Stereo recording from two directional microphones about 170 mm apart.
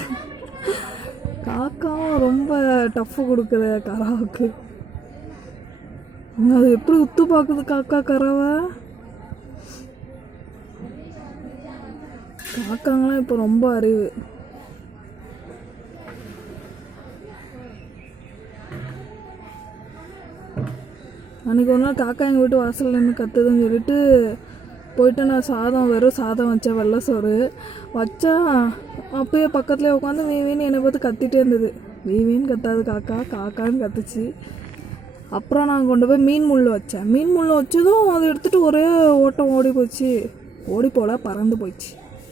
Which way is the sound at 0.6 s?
30° left (ahead or behind).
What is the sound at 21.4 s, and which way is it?
A woman's voice, 25° left (ahead or behind).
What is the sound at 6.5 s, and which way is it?
Speech, 30° left (ahead or behind).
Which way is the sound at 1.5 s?
25° left (ahead or behind).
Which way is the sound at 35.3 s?
30° left (ahead or behind).